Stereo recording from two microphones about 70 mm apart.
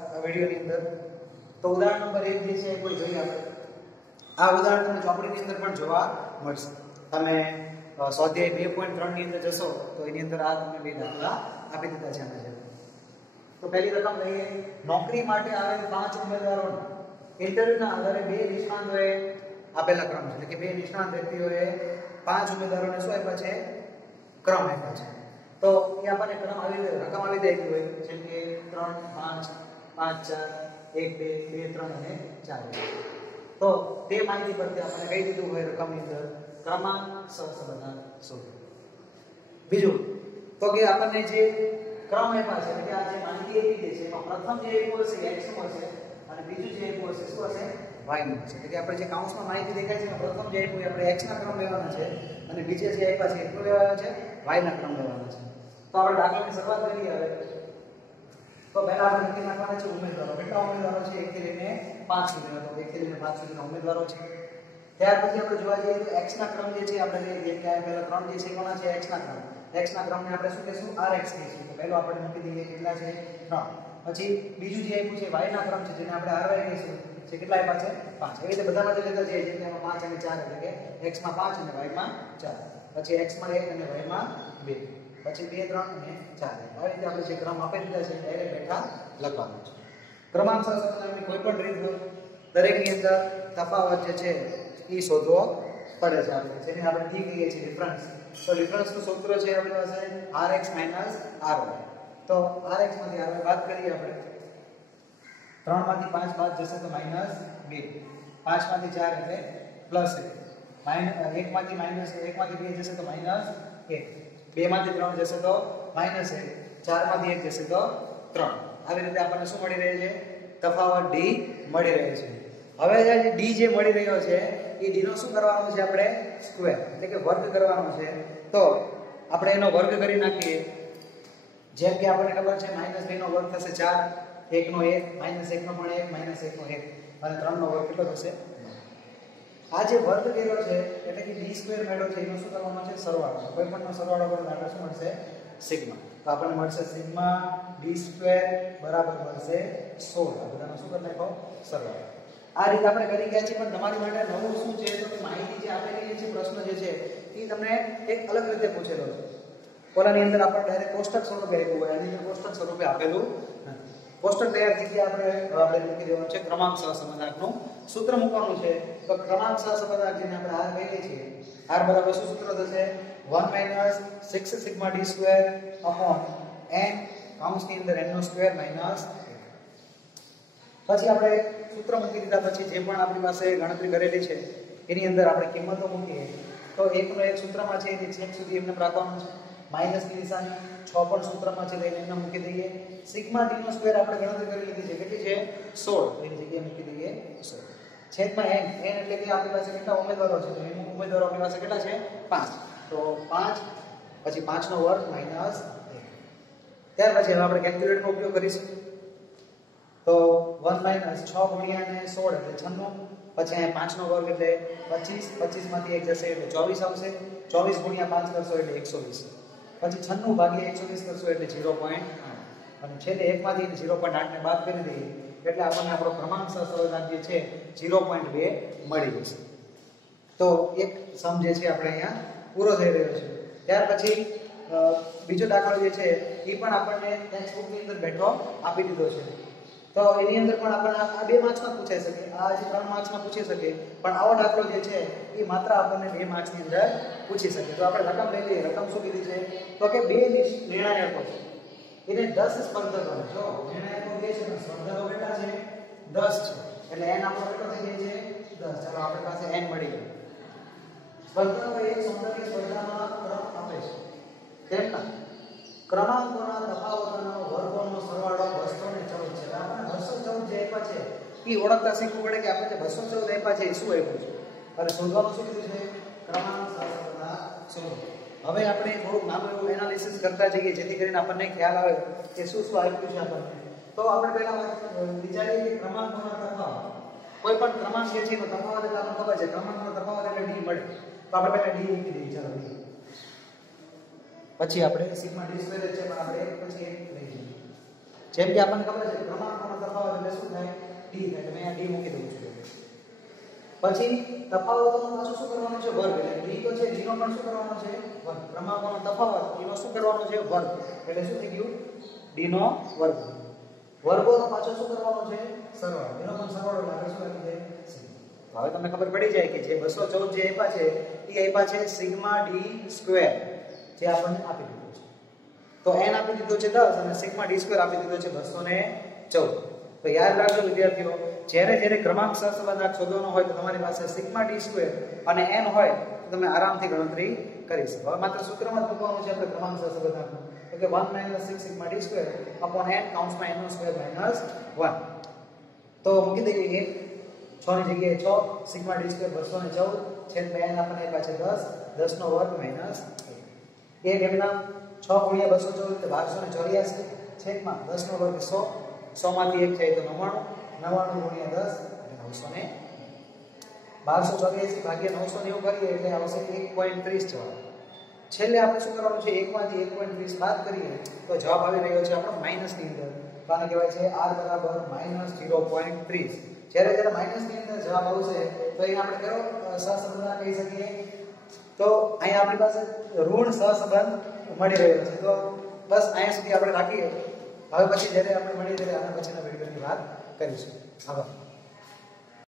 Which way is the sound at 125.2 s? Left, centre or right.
Left.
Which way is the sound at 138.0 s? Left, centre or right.
Left.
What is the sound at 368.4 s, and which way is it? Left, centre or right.
A man's voice, left.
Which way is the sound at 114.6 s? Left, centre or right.
Left.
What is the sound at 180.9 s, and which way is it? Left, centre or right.
A man's voice, left.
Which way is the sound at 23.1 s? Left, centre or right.
Left.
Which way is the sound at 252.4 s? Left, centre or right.
Left.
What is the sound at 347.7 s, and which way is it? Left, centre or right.
A man's voice, left.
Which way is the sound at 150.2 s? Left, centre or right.
Left.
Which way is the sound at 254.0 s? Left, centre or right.
Left.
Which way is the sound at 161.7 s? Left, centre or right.
Left.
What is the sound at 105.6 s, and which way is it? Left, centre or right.
A man's voice, left.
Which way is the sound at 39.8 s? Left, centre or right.
Left.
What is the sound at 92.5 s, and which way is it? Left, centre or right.
A man's voice, left.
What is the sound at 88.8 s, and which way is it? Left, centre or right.
A man's voice, left.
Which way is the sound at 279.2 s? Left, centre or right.
Left.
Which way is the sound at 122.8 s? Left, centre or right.
Centre.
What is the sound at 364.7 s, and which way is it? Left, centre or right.
A man's voice, left.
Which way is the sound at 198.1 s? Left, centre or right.
Left.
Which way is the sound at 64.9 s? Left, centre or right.
Left.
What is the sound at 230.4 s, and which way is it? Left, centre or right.
Speech, left.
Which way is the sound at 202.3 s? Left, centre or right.
Left.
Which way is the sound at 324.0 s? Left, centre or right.
Left.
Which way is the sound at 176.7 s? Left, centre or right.
Left.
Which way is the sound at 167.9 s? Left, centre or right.
Left.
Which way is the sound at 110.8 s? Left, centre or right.
Left.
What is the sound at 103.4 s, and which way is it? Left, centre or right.
A man's voice, left.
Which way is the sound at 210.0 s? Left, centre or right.
Left.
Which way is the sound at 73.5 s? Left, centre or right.
Left.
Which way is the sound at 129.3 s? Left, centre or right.
Left.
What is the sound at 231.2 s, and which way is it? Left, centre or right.
A man's voice, left.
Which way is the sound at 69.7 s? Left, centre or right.
Left.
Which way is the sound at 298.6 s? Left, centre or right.
Left.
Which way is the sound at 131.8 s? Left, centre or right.
Left.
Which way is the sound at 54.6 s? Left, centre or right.
Left.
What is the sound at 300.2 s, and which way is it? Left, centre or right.
A man's voice, left.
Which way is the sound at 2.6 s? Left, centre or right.
Left.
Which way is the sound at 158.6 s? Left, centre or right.
Left.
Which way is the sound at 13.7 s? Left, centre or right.
Left.